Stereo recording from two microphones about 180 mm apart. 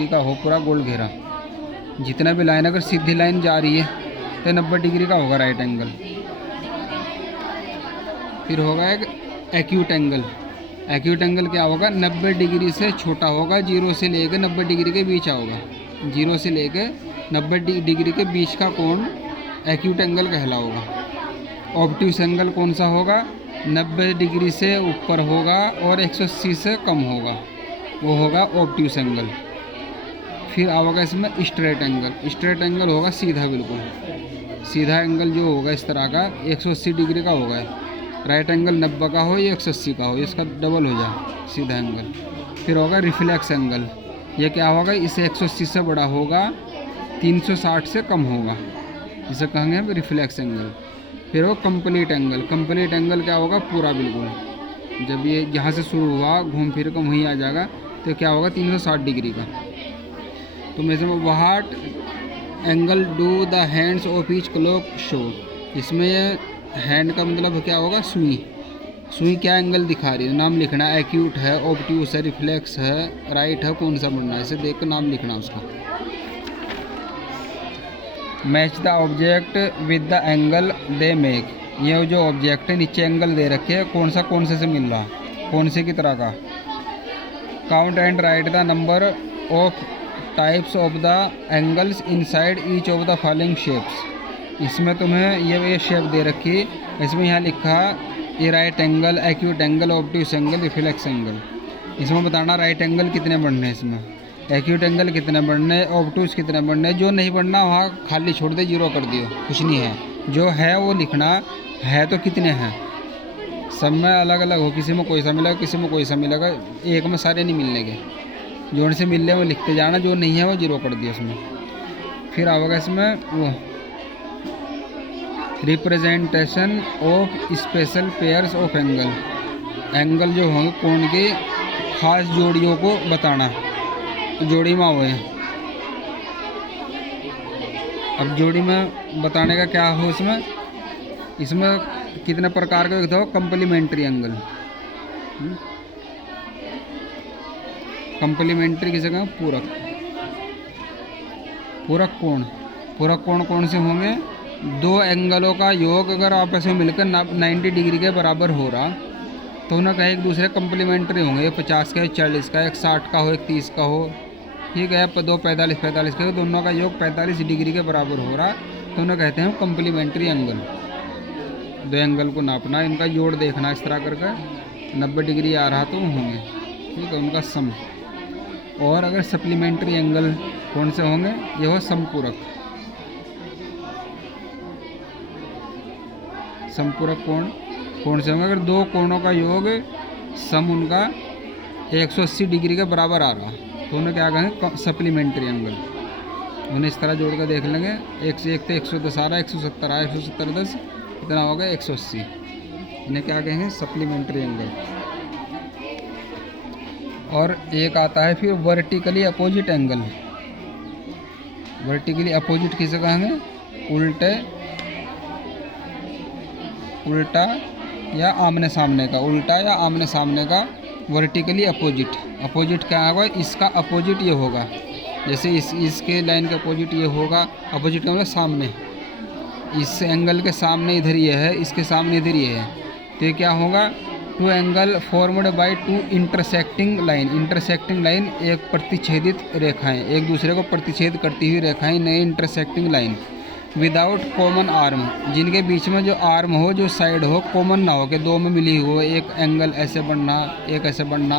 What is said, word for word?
का हो पूरा गोल घेरा। जितना भी लाइन अगर सीधी लाइन जा रही है तो नब्बे डिग्री का होगा राइट एंगल। फिर होगा एक एक्यूट एंगल। एक्यूट एंगल क्या होगा, नब्बे डिग्री से छोटा होगा, जीरो से लेकर नब्बे डिग्री के बीच होगा। जीरो से लेकर नब्बे डिग्री के बीच का कोण एक्यूट एंगल कहलाओगा। ऑब्ट्यूस एंगल कौन सा होगा, नब्बे डिग्री से ऊपर होगा और एक सौ अस्सी से कम होगा, वो होगा ऑब्ट्यूस एंगल। फिर आओगा इसमें स्ट्रेट एंगल। स्ट्रेट एंगल होगा सीधा, बिल्कुल सीधा एंगल जो होगा इस तरह का एक सौ अस्सी डिग्री का होगा। राइट एंगल नब्बे का हो या एक सौ अस्सी का हो, इसका डबल हो जाए सीधा एंगल। फिर होगा रिफ्लेक्स एंगल। ये क्या होगा, इसे एक सौ अस्सी से बड़ा होगा, तीन सौ साठ से कम होगा, इसे कहेंगे हम रिफ्लेक्स एंगल। फिर वो कंप्लीट एंगल। कंप्लीट एंगल क्या होगा, पूरा बिल्कुल जब ये यहाँ से शुरू हुआ घूम फिर कर वहीं आ जाएगा तो क्या होगा तीन सौ साठ डिग्री का। तो मैं इसमें what angle do the hands of each clock show. इसमें ये हैंड का मतलब क्या होगा, सुई। सुई क्या एंगल दिखा रही है, नाम लिखना। एक्यूट है, ऑब्ट्यूस है, रिफ्लेक्स है, राइट है, कौन सा बनना है, इसे देख कर नाम लिखना उसका। Match the object with the angle they make. ये जो ऑब्जेक्ट है नीचे एंगल दे रखे हैं, कौन सा कौन से से मिल रहा, कौन से की तरह का। Count and right the number of types of the angles inside each of the following shapes. इसमें तुम्हें ये ये शेप दे रखी, इसमें यहाँ लिखा ये right angle, acute angle, obtuse angle, reflex angle. इसमें बताना राइट एंगल कितने बढ़ने हैं, इसमें एक्यूट एंगल कितने बढ़ने, ऑब्ट्यूस कितने बढ़ने। जो नहीं बढ़ना वहाँ खाली छोड़ दे, जीरो कर दियो, कुछ नहीं है। जो है वो लिखना है, तो कितने हैं, सब में अलग अलग हो, किसी में कोई सा मिलेगा, किसी में कोई सा मिलेगा, एक में सारे नहीं मिलने के। जो से मिल रहे वो लिखते जाना, जो नहीं है वो जीरो कर दिया इसमें। फिर आएगा इसमें वो representation of special pairs of angle. Angle जो होंगे कोण के खास जोड़ियों को बताना, जोड़ी में हुए। अब जोड़ी में बताने का क्या हो इसमें, इसमें कितने प्रकार के देखो, कंप्लीमेंट्री एंगल। कंप्लीमेंट्री किसे कहें, पूरक। पूरक कोण, पूरक कोण कौन से होंगे, दो एंगलों का योग अगर आपस में मिलकर नब्बे डिग्री के बराबर हो रहा तो उन्हें कहीं एक दूसरे कंप्लीमेंट्री होंगे। पचास का, चालीस का, एक साठ का हो, एक तीस का हो, ठीक है, दो पैंतालीस पैंतालीस का, दोनों का योग पैंतालीस डिग्री के बराबर हो रहा तो उन्हें कहते हैं कंप्लीमेंट्री एंगल। दो एंगल को नापना, इनका जोड़ देखना, इस तरह करके नब्बे डिग्री आ रहा तो होंगे, ठीक है, उनका सम। और अगर सप्लीमेंट्री एंगल कौन से होंगे, ये हो समपूरक। समपूरक कोण कौन से होंगे, अगर दो कोणों का योग सम उनका एक सौ अस्सी डिग्री के बराबर आ रहा तो उन्हें क्या कहेंगे, सप्लीमेंट्री एंगल। उन्हें इस तरह जोड़ कर देख लेंगे, एक से एक तो एक सौ दस आ रहा, एक सौ सत्तर आ, एक सौ सत्तर दस कितना होगा, एक सौ अस्सी। इन्हें क्या कहेंगे, सप्लीमेंट्री एंगल। और एक आता है फिर vertically opposite angle. Vertically opposite किसे कहेंगे, उल्टे, उल्टा या आमने सामने का, उल्टा या आमने सामने का वर्टिकली अपोजिट। अपोजिट क्या होगा, इसका अपोजिट ये होगा, जैसे इस इसके लाइन का अपोजिट ये होगा। अपोजिट का मतलब सामने, इस एंगल के सामने इधर ये है, इसके सामने इधर ये है, तो ये क्या होगा, to angle formed by two intersecting line. Intersecting line एक प्रतिच्छेदित रेखाएं, एक दूसरे को प्रतिच्छेद करती हुई रेखाएं, नए intersecting line. Without common arm, जिनके बीच में जो आर्म हो, जो साइड हो, कॉमन ना हो कि दो में मिली हो, एक एंगल ऐसे बनना, एक ऐसे बनना।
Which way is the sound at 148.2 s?
65° left (ahead or behind).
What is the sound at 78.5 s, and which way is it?
A man's voice, 70° left (ahead or behind).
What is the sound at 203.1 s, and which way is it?
Speech, 60° left (ahead or behind).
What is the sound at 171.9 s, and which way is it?
Speech, 75° left (ahead or behind).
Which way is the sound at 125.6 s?
70° left (ahead or behind).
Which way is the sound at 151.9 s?
75° left (ahead or behind).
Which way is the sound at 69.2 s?
60° left (ahead or behind).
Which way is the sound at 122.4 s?
75° left (ahead or behind).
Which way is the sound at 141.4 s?
85° left.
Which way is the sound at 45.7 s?
65° left (ahead or behind).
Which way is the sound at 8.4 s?
60° left (ahead or behind).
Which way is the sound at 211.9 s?
70° left (ahead or behind).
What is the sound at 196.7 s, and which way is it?
Speech, 75° left (ahead or behind).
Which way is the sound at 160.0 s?
75° left (ahead or behind).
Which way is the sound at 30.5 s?
70° left (ahead or behind).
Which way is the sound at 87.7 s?
65° left (ahead or behind).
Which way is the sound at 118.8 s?
75° left (ahead or behind).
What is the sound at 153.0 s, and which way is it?
Speech, 65° left (ahead or behind).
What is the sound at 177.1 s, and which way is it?
Speech, 80° left.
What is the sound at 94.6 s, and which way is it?
A man's voice, 75° left (ahead or behind).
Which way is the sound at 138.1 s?
75° left (ahead or behind).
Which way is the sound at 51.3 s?
70° left (ahead or behind).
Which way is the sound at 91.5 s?
65° left (ahead or behind).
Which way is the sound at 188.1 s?
75° left (ahead or behind).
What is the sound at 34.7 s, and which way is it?
A man's voice, 70° left (ahead or behind).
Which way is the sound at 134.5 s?
65° left (ahead or behind).